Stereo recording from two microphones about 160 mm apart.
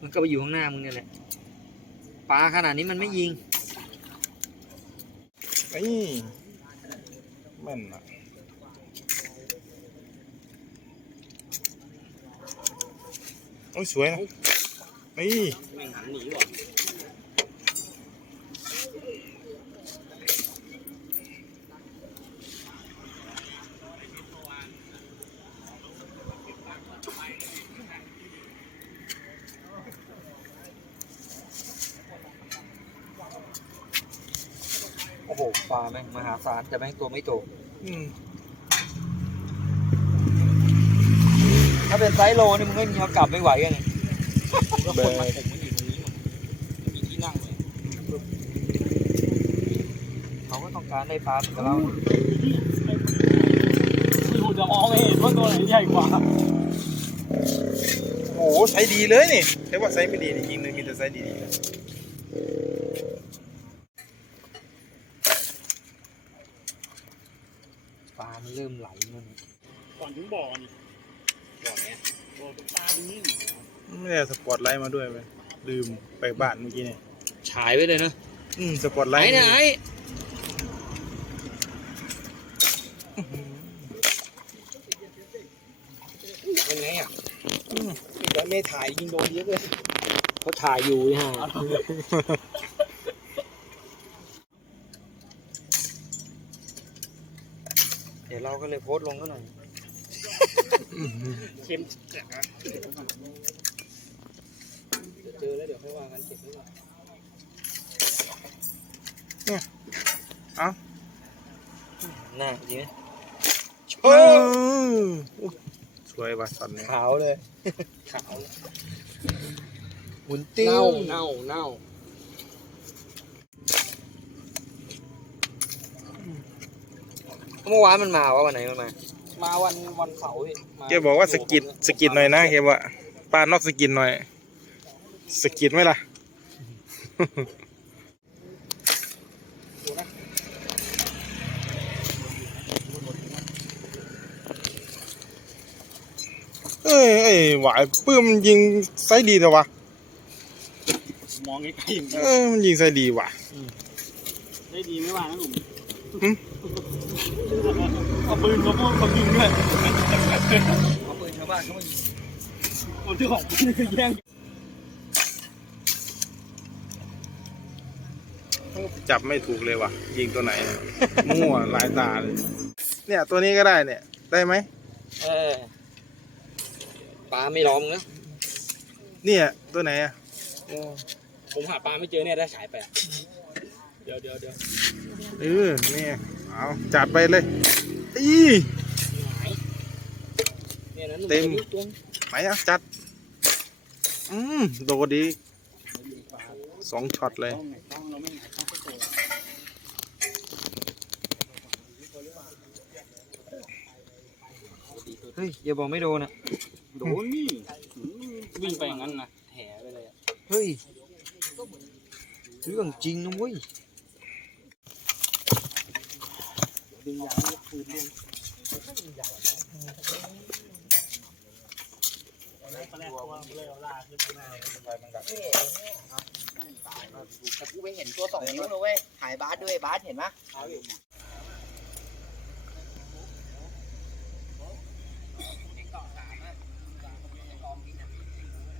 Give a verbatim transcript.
มันก็ไปอยู่ข้างหน้ามึงเนี่ยแหละปลาขนาดนี้มันไม่ยิงไอ้แม่นอะโอ้ยสวยนะไอ้แม่งหันหนีว่ะโอ้โหปลาแม่งมหาศาลแต่แม่งตัวไม่โตอืมถ้าเป็นไซส์โลนี่มึงไม่มีเขากลับไม่ไหวกันเลยแล้วคนมาผมมันอยู่ตรงนี้หมดมีที่นั่งเลยเขาก็ต้องการได้ปลาเหมือนกับเราที่ผมจะมองไม่เห็นว่าตัวไหนใหญ่กว่าโอ้โหไซส์ดีเลยนี่แต่ว่าไซส์ไม่ดีจริงๆเลยมีแต่ไซส์ดีๆปลามันเริ่มไหลมันก่อนถึงบ่อนี่บ่อเนี้ยบ่อเป็นปลาดีไม่ได้สปอตไลท์มาด้วยไหมลืมไปบ้านเมื่อกี้เนี่ยฉายไว้เลยนะอืมสปอตไลท์ไหนไหนเป็นไงอ่ะแต่ไม่ถ่ายยิงโดนเยอะเลยเขาถ่ายอยู่นะฮะเดี๋ยวเราก็เลยโพสต์ลงก็หน่อยเค็มจัดนะเจอแล้วเดี๋ยวค่อยว่ากันเก็บไว้ก่อนเนี่ยเอาหน้าดีไหมโชว์สวยว่ะสันขาวเลยขาวหุ่นติ้วเน่าเน่าเมื่อวานมันมาวะวันไหนมันมามาวันวันเสาร์พี่แกบอกว่าสกิดสกิดหน่อยนะแกว่าปลานอกสกิดหน่อยสกิดไหมล่ะเอ้ยเอ้ยหวายปื้มยิงไซดีเถอะวะมองไกลๆเออมันยิงไซดีว่ะไซดีไม่ว่านะหนุ่มเอาปืนมาพวกเขายิงด้วยเอาปืนชาวบ้านเขามายิงคนที่ของปืนคือแย่งจับไม่ถูกเลยว่ะยิงตัวไหนมั่วลายตาเลยเนี่ยตัวนี้ก็ได้เนี่ยได้ไหมเออปลาไม่ล้อมนะเนี่ยตัวไหนอ่ะผมหาปลาไม่เจอเนี่ยได้ฉายไปเดี๋ยวเดี๋ยวเดี๋ยวเออเนี่ยเอาจัดไปเลยอีเต็มไหมอ่ะจัดอืมโดดดีสองช็อตเลยเฮ้ยอย่าบอกไม่โดนอ่ะโดนนี่วิ่งไปอย่างนั้นนะแถไปเลยเฮ้ยเรื่องจริงนะเว้ยดึงยางคืนด้วยตอนแรกตัวเลยเอาลากขึ้นมาไปมันกัดแต่กูไปเห็นตัวสองนิ้วนะเว้ยถ่ายบาสด้วยบาสเห็นไหม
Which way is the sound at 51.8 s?
40° right (ahead or behind).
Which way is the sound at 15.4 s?
75° right (ahead or behind).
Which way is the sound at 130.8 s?
5° right (ahead or behind).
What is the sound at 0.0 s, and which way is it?
Speech, 90° right.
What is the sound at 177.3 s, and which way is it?
Speech, 50° right (ahead or behind).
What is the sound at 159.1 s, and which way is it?
Speech, 25° right (ahead or behind).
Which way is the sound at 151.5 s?
5° right (ahead or behind).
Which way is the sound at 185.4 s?
5° right (ahead or behind).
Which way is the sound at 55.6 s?
25° right (ahead or behind).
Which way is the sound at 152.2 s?
25° right (ahead or behind).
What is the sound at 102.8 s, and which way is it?
Speech, 90° right.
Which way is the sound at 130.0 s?
35° right (ahead or behind).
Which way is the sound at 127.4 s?
60° right (ahead or behind).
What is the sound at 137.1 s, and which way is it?
Speech, 20° right (ahead or behind).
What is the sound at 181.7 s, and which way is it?
Speech, 65° right (ahead or behind).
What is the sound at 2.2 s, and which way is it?
Speech, 90° right.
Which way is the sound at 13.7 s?
5° right (ahead or behind).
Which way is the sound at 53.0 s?
40° right (ahead or behind).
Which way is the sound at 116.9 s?
55° right (ahead or behind).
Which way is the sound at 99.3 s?
60° right (ahead or behind).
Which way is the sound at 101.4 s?
65° right (ahead or behind).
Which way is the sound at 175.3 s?
45° right (ahead or behind).